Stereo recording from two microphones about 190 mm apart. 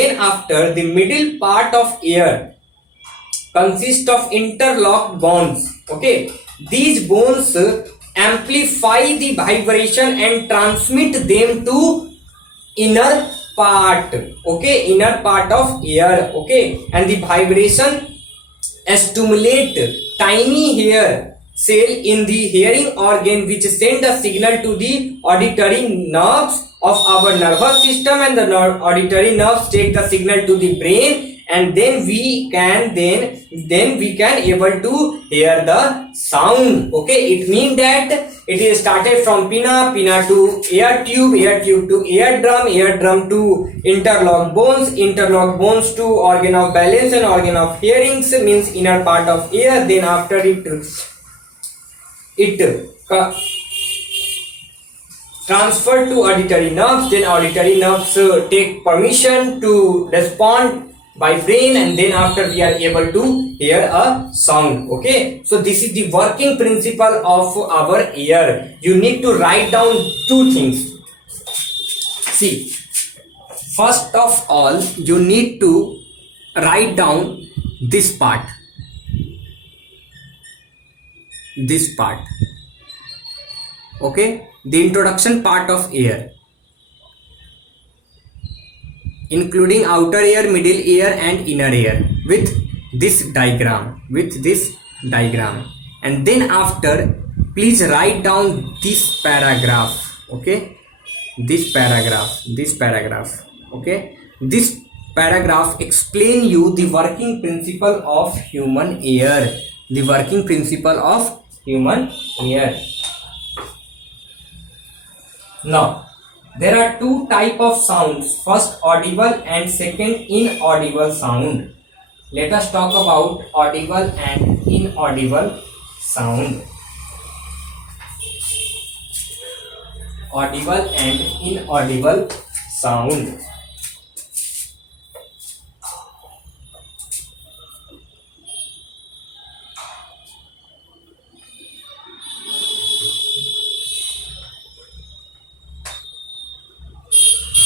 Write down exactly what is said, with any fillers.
Then after, the middle part of air consists of interlocked bones. Okay, these bones amplify the vibration and transmit them to inner part. Okay, inner part of air. Okay, and the vibration stimulate tiny hair cell in the hearing organ, which send a signal to the auditory nerves of our nervous system, and the auditory nerves take the signal to the brain, and then we can then then we can able to hear the sound. Okay, it means that it is started from pinna, pinna to air tube, air tube to eardrum, eardrum to interlocked bones, interlocked bones to organ of balance and organ of hearings, means inner part of ear. Then after it it uh, transferred to auditory nerves, then auditory nerves uh, take permission to respond by brain, and then after we are able to hear a sound. Okay, so this is the working principle of our ear. You need to write down two things. See, first of all, you need to write down this part. This part. Okay, the introduction part of ear, including outer ear, middle ear and inner ear, with this diagram, with this diagram. And then after, please write down this paragraph. Okay, this paragraph, this paragraph. Okay, this paragraph explain you the working principle of human ear, the working principle of human ear. Now, there are two type of sounds, first audible and second inaudible sound. Let us talk about audible and inaudible sound. Audible and inaudible sound.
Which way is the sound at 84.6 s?
55° right (ahead or behind).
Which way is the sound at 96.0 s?
60° right (ahead or behind).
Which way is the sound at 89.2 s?
55° right (ahead or behind).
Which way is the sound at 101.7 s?
60° right (ahead or behind).